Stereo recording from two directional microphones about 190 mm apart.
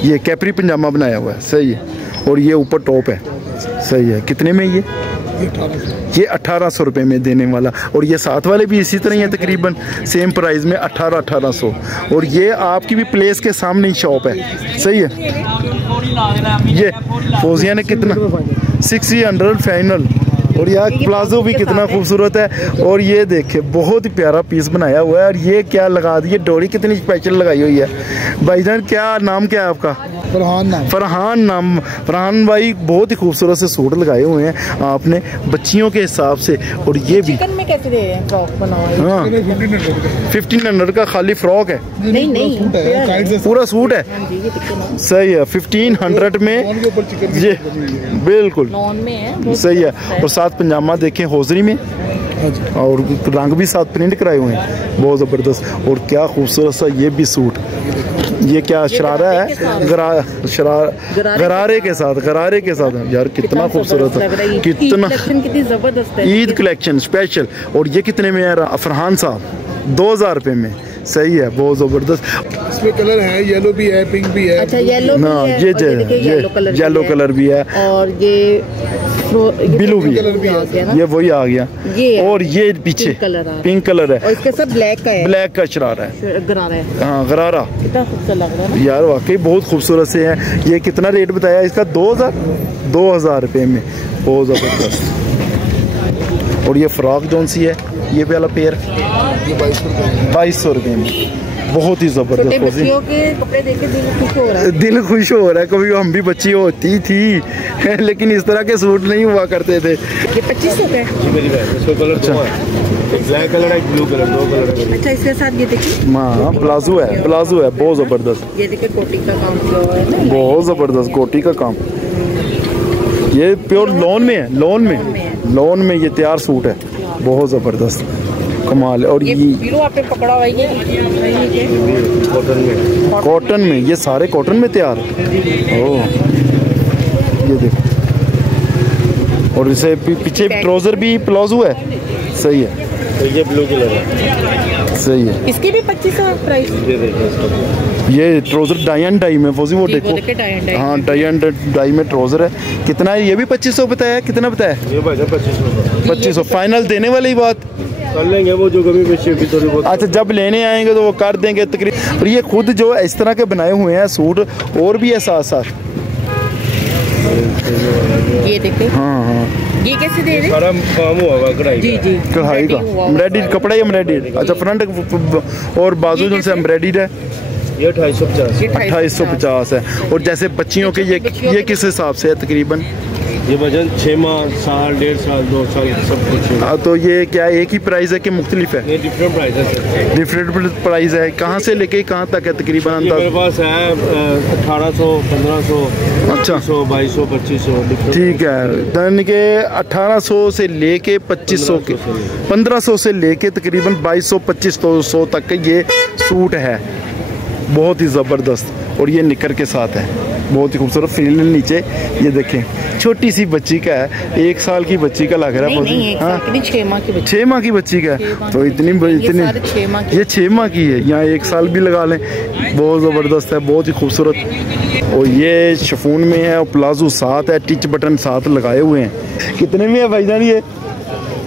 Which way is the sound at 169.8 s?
65° right (ahead or behind).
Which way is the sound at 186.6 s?
10° right (ahead or behind).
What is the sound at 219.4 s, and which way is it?
Speech, 60° right (ahead or behind).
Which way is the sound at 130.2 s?
60° right (ahead or behind).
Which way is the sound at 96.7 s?
10° right (ahead or behind).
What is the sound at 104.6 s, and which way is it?
Speech, 15° right (ahead or behind).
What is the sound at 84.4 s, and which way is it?
Speech, 45° left (ahead or behind).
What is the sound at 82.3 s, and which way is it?
Speech, 5° right (ahead or behind).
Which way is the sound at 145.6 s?
60° right (ahead or behind).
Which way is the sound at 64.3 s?
5° right (ahead or behind).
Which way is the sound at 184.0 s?
40° left (ahead or behind).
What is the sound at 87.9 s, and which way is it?
Speech, 30° left (ahead or behind).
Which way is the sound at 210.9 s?
15° right (ahead or behind).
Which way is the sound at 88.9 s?
5° right (ahead or behind).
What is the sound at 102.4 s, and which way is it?
Speech, 45° left (ahead or behind).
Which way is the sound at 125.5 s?
15° right (ahead or behind).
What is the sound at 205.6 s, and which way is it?
Speech, 15° right (ahead or behind).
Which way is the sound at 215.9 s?
45° right (ahead or behind).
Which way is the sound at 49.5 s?
5° right (ahead or behind).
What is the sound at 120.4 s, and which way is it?
Speech, 10° right (ahead or behind).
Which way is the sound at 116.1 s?
10° right (ahead or behind).